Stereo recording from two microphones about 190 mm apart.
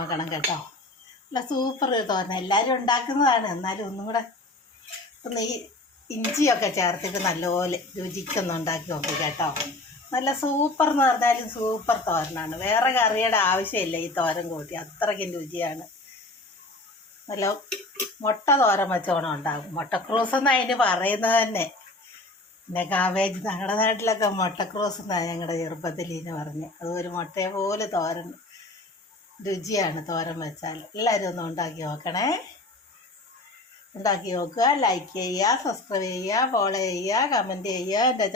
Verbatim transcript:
നോക്കണം കേട്ടോ. നല്ല സൂപ്പർ തോരൻ, എല്ലാവരും ഉണ്ടാക്കുന്നതാണ്. എന്നാലും ഒന്നും കൂടെ ഒന്ന് ഈ ഇഞ്ചിയൊക്കെ ചേർത്തിട്ട് നല്ലപോലെ രുചിക്കൊന്ന് ഉണ്ടാക്കി നോക്കി കേട്ടോ. നല്ല സൂപ്പർ എന്ന് പറഞ്ഞാലും സൂപ്പർ തോരനാണ്. വേറെ കറിയുടെ ആവശ്യമില്ല ഈ തോരൻ കൂട്ടി, അത്രയ്ക്കും രുചിയാണ്. നല്ല മുട്ട തോരൻ വെച്ചോണം ഉണ്ടാകും. മുട്ടക്രൂസ് എന്നാണ് അതിന് പറയുന്നത് തന്നെ. പിന്നെ കാബേജ്, ഞങ്ങളുടെ നാട്ടിലൊക്കെ മുട്ടക്രൂസ് എന്നാണ് ഞങ്ങളുടെ ചെറുപ്പത്തിൽ ഇതിന് പറഞ്ഞ്. അതൊരു മുട്ടയെ പോലെ തോരൻ രുചിയാണ് തോരൻ വെച്ചാൽ. എല്ലാവരും ഒന്ന് ഉണ്ടാക്കി നോക്കണേ. ഉണ്ടാക്കി നോക്കുക, ലൈക്ക് ചെയ്യുക, സബ്സ്ക്രൈബ് ചെയ്യുക, ഫോളോ ചെയ്യുക, കമൻറ്റ് ചെയ്യുക. എൻ്റെ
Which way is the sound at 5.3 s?
20° left (ahead or behind).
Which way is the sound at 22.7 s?
10° left (ahead or behind).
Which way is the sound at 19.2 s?
5° left (ahead or behind).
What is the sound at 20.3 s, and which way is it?
Speech, 5° left (ahead or behind).